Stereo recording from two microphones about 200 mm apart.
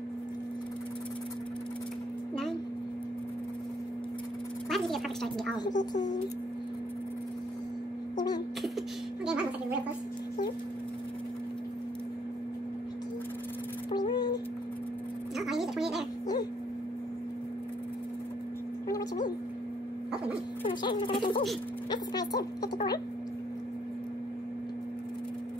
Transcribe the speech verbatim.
Nine. Why does it be a perfect strike to be all of them? eighteen. You win. Okay, one looks like we're real close. Two. twenty-one. No, all you need is a twenty-eight there. Yeah. I wonder what you mean. Hopefully money. I'm not sure. That's a surprise too. fifty-four.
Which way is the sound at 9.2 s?
5° right (ahead or behind).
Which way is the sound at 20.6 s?
25° left (ahead or behind).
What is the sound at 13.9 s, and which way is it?
Music, 20° left (ahead or behind).